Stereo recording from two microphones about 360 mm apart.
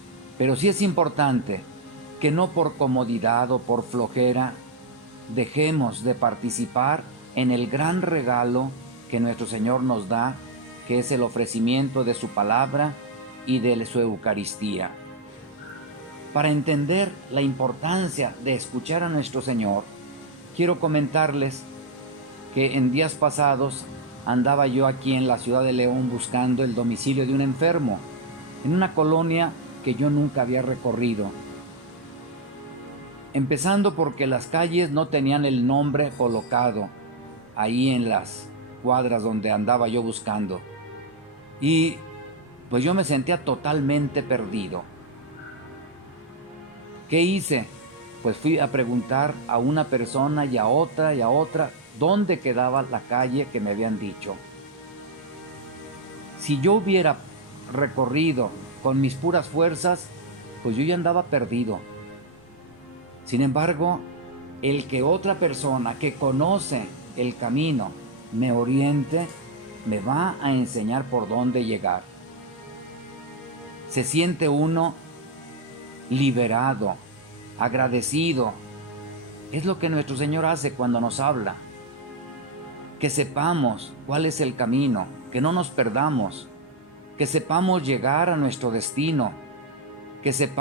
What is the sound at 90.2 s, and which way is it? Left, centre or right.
Speech, centre.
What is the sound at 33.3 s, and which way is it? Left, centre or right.
Speech, centre.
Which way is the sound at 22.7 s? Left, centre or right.
Centre.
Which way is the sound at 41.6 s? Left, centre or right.
Centre.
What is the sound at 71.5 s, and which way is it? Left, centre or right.
Speech, centre.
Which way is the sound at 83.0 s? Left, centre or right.
Centre.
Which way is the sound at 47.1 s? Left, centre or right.
Centre.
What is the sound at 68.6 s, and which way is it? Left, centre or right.
Speech, centre.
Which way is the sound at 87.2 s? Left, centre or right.
Centre.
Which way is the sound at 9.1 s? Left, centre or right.
Centre.